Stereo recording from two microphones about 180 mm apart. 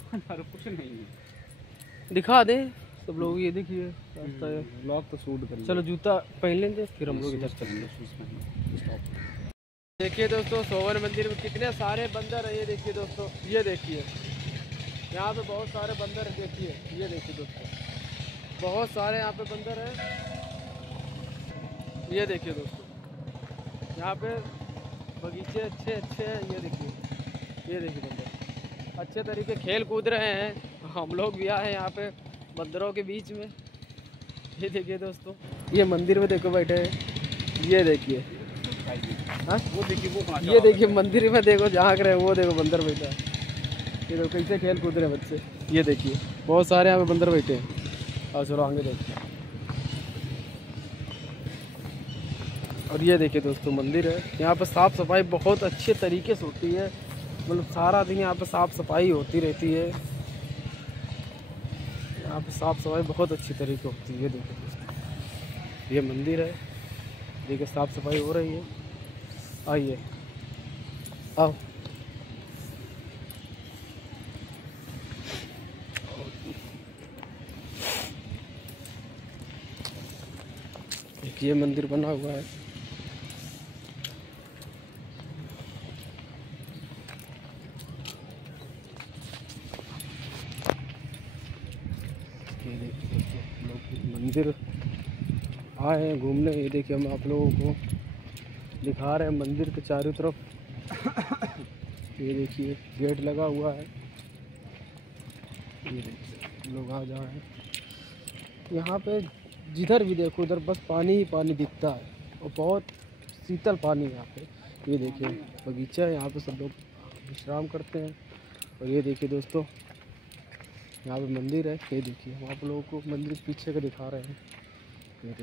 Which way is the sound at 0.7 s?
20° left (ahead or behind).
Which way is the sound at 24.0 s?
5° left (ahead or behind).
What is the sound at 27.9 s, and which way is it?
Speech, 70° right (ahead or behind).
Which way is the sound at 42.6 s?
80° right.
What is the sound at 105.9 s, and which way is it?
Speech, 10° right (ahead or behind).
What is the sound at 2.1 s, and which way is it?
Speech, 10° left (ahead or behind).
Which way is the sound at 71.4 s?
20° left (ahead or behind).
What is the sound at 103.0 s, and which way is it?
Speech, 30° right (ahead or behind).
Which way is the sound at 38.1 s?
70° right (ahead or behind).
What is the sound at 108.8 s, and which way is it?
Speech, 30° right (ahead or behind).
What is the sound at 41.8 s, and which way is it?
Speech, 15° left (ahead or behind).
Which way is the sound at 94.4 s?
15° right (ahead or behind).